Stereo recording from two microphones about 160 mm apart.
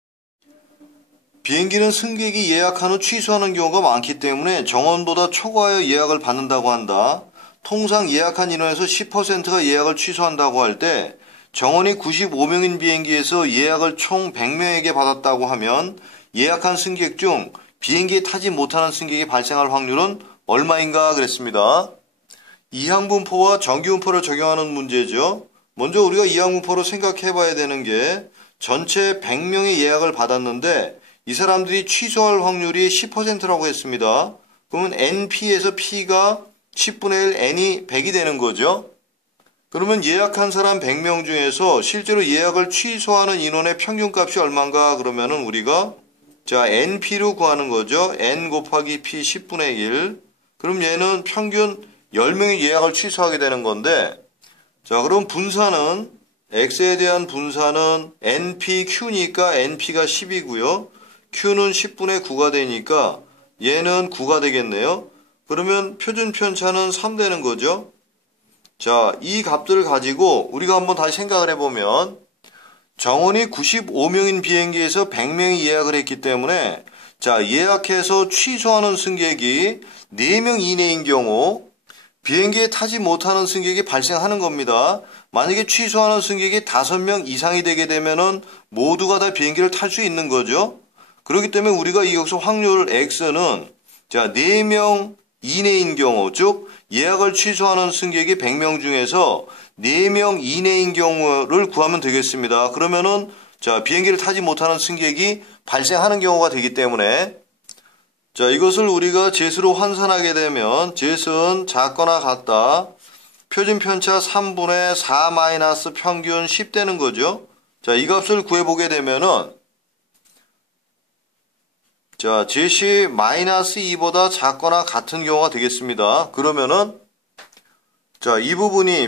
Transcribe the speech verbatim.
비행기는 승객이 예약한 후 취소하는 경우가 많기 때문에 정원보다 초과하여 예약을 받는다고 한다. 통상 예약한 인원에서 십 퍼센트가 예약을 취소한다고 할 때 정원이 구십오 명인 비행기에서 예약을 총 백 명에게 받았다고 하면 예약한 승객 중 비행기에 타지 못하는 승객이 발생할 확률은 얼마인가 그랬습니다. 이항분포와 정기분포를 적용하는 문제죠. 먼저 우리가 이항분포로 생각해 봐야 되는 게 전체 백 명의 예약을 받았는데 이 사람들이 취소할 확률이 십 퍼센트라고 했습니다. 그러면 엔피에서 P가 십분의 일, N이 백이 되는 거죠. 그러면 예약한 사람 백 명 중에서 실제로 예약을 취소하는 인원의 평균값이 얼마인가 그러면은 우리가 자 엔피로 구하는 거죠. N 곱하기 P 십분의 일. 그럼 얘는 평균 십 명이 예약을 취소하게 되는 건데 자 그럼 분사는 X에 대한 분사는 엔피큐니까 엔피가 십이고요. Q는 십분의 구가 되니까 얘는 구가 되겠네요. 그러면 표준 편차는 삼 되는 거죠. 자, 이 값들을 가지고 우리가 한번 다시 생각을 해보면 정원이 구십오 명인 비행기에서 백 명이 예약을 했기 때문에 자, 예약해서 취소하는 승객이 네 명 이내인 경우 비행기에 타지 못하는 승객이 발생하는 겁니다. 만약에 취소하는 승객이 다섯 명 이상이 되게 되면은 모두가 다 비행기를 탈 수 있는 거죠. 그렇기 때문에 우리가 여기서 확률 X는 자, 네 명 이내인 경우, 즉 예약을 취소하는 승객이 백 명 중에서 네 명 이내인 경우를 구하면 되겠습니다. 그러면은 자, 비행기를 타지 못하는 승객이 발생하는 경우가 되기 때문에 자, 이것을 우리가 제수로 환산하게 되면 제수는 작거나 같다. 표준 편차 삼분의 사 마이너스 평균 십 되는 거죠. 자, 이 값을 구해보게 되면은 자, 제시 마이너스 이보다 작거나 같은 경우가 되겠습니다. 그러면은 자, 이 부분이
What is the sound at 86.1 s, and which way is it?
Speech, 35° left (ahead or behind).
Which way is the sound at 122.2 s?
30° left (ahead or behind).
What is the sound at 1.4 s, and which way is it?
A man's voice, 45° left (ahead or behind).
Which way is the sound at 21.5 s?
25° left (ahead or behind).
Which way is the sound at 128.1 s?
25° left (ahead or behind).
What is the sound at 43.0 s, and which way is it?
A man's voice, 45° left (ahead or behind).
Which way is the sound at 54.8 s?
40° left (ahead or behind).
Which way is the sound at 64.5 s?
40° left (ahead or behind).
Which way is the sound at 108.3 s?
35° left (ahead or behind).